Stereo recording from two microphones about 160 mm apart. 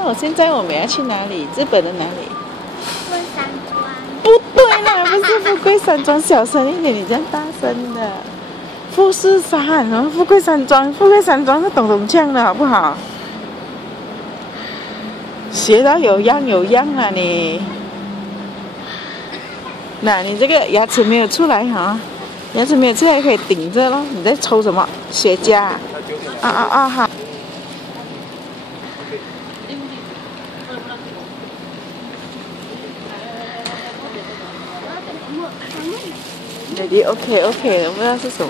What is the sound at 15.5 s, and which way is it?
A woman's voice, 25° left (ahead or behind).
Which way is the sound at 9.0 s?
30° left (ahead or behind).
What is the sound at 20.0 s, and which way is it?
Speech, 30° left (ahead or behind).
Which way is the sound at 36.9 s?
20° left (ahead or behind).